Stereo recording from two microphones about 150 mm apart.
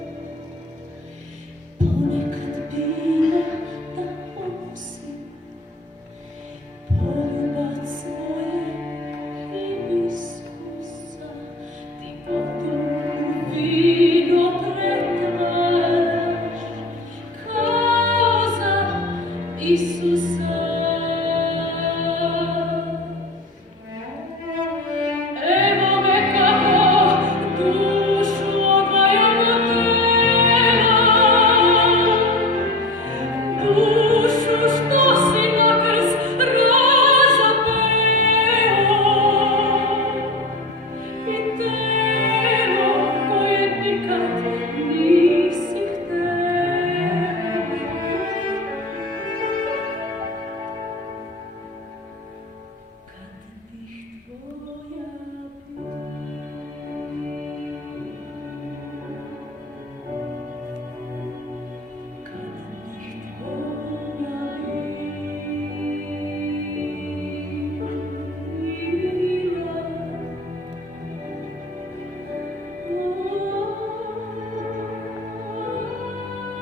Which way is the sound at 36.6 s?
60° right (ahead or behind).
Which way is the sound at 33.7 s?
65° right (ahead or behind).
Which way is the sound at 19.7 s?
60° right (ahead or behind).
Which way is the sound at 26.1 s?
60° right (ahead or behind).